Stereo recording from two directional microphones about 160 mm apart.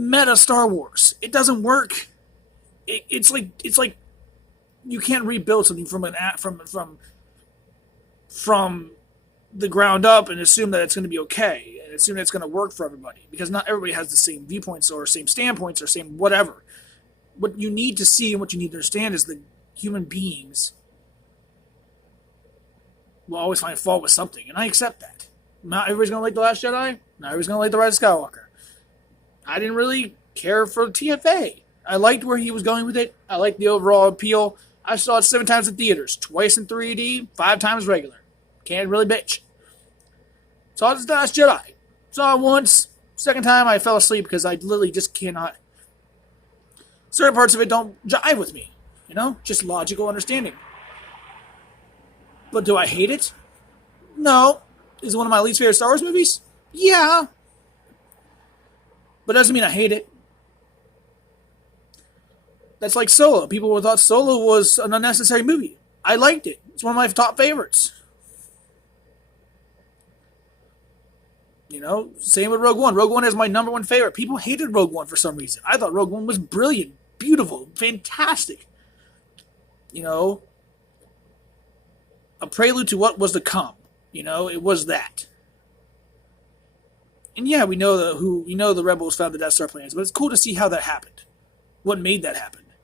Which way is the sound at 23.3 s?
15° left (ahead or behind).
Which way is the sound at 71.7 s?
25° left (ahead or behind).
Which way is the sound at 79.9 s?
25° left (ahead or behind).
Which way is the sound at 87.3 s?
25° left (ahead or behind).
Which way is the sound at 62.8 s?
25° left (ahead or behind).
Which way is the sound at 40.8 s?
20° left (ahead or behind).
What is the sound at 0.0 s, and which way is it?
Speech, 30° left (ahead or behind).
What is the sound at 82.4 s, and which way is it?
Speech, 25° left (ahead or behind).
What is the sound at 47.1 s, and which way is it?
Speech, 15° left (ahead or behind).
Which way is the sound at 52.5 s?
25° left (ahead or behind).